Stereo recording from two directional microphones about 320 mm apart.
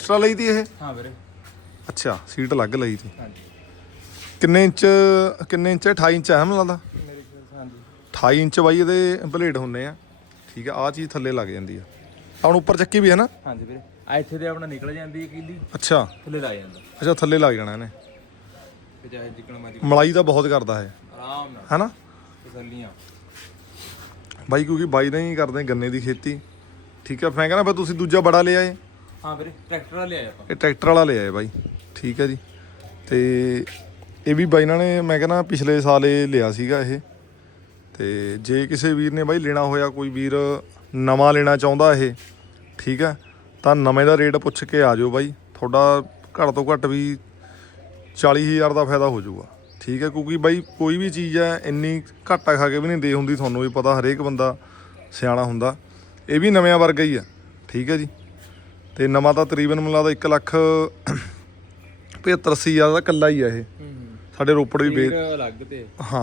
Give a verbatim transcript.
Extra ਲਈ ਤੀ ਇਹ? ਹਾਂ ਵੀਰੇ। ਅੱਛਾ ਸੀਟ ਅਲੱਗ ਲਈ ਤੀ। ਹਾਂਜੀ। ਕਿੰਨੇ ਇੰਚ ਕਿੰਨੇ ਇੰਚ ਅਠਾਈ ਇੰਚ ਹੈ ਮੈਨੂੰ ਲੱਗਦਾ। ਮੇਰੇ ਖਿਆਲ ਹਾਂਜੀ ਅਠਾਈ ਇੰਚ ਬਾਈ ਇਹਦੇ ਬਲੇਡ ਹੁੰਦੇ ਆ। ਠੀਕ ਆ ਆਹ ਚੀਜ਼ ਥੱਲੇ ਲੱਗ ਜਾਂਦੀ ਆ। ਹੁਣ ਉੱਪਰ ਚੱਕੀ ਵੀ ਹੈ ਨਾ? ਹਾਂਜੀ ਵੀਰੇ ਆ ਇੱਥੇ ਤੇ ਆਪਣਾ ਨਿਕਲ ਜਾਂਦੀ ਹੈ ਕੀਲੀ। ਅੱਛਾ ਥੱਲੇ ਲੱਗ ਜਾਂਦਾ। ਅੱਛਾ ਥੱਲੇ ਲੱਗ ਜਾਣਾ ਇਹਨੇ। ਮਲਾਈ ਤਾਂ ਬਹੁਤ ਕਰਦਾ ਹੈ ਆਰਾਮ ਨਾਲ ਹੈ ਨਾ ਤਸੱਲੀਆਂ ਬਾਈ ਕਿਉਂਕਿ ਬਾਈ ਦਾ ਹੀ ਕਰਦੇ ਗੰਨੇ ਦੀ ਖੇਤੀ। ਠੀਕ ਹੈ ਮੈਂ ਕਹਿੰਦਾ ਫਿਰ ਤੁਸੀਂ ਦੂਜਾ ਬੜਾ ਲਿਆ ਏ? ਹਾਂ ਵੀਰੇ ਟਰੈਕਟਰ ਵਾਲਾ ਲਿਆਏ ਆਪਾਂ। ਇਹ ਟਰੈਕਟਰ ਵਾਲਾ ਲਿਆਏ ਬਾਈ। ਠੀਕ ਹੈ ਜੀ ਤੇ ਇਹ ਵੀ ਬਾਈ ਇਹਨਾਂ ਨੇ ਮੈਂ ਕਹਿੰਦਾ ਪਿਛਲੇ ਸਾਲ ਇਹ ਲਿਆ ਸੀਗਾ ਇਹ। ਤੇ ਜੇ ਕਿਸੇ ਵੀਰ ਨੇ ਬਾਈ ਲੈਣਾ ਹੋਇਆ ਕੋਈ ਵੀਰ ਨਵਾਂ ਲੈਣਾ ਚਾਹੁੰਦਾ ਇਹ ਠੀਕ ਹੈ ਤਾਂ ਨਵੇਂ ਦਾ ਰੇਟ ਪੁੱਛ ਕੇ ਆ ਜਾਓ ਬਾਈ। ਤੁਹਾਡਾ ਘੱਟ ਤੋਂ ਘੱਟ ਵੀ ਚਾਲੀ ਹਜ਼ਾਰ ਦਾ ਫਾਇਦਾ ਹੋ ਜਾਊਗਾ। ਠੀਕ ਹੈ ਕਿਉਂਕਿ ਬਾਈ ਕੋਈ ਵੀ ਚੀਜ਼ ਹੈ ਇੰਨੀ ਘਾਟਾ ਖਾ ਕੇ ਵੀ ਨਹੀਂ ਦੇ ਹੁੰਦੀ। ਤੁਹਾਨੂੰ ਵੀ ਪਤਾ ਹਰੇਕ ਬੰਦਾ ਸਿਆਣਾ ਹੁੰਦਾ। ਇਹ ਵੀ ਨਵਿਆਂ ਵਰਗਾ ਹੀ ਆ। ਠੀਕ ਹੈ ਜੀ ਤੇ ਨਵਾਂ ਤਾਂ ਤਕਰੀਬਨ ਮੈਨੂੰ ਲੱਗਦਾ ਇੱਕ ਲੱਖ ਪਝੱਤਰ ਅੱਸੀ ਹਜ਼ਾਰ ਦਾ ਇਕੱਲਾ ਹੀ ਆ ਇਹ। ਸਾਡੇ ਰੋਪੜ ਵੀ ਵੇਚ ਅਲੱਗ ਤੇ ਹਾਂ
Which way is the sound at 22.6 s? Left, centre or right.
Centre.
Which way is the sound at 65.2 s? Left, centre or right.
Right.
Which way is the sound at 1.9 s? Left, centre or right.
Centre.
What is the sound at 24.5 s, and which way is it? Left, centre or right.
A man's voice, centre.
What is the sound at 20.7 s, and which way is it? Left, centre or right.
A man's voice, centre.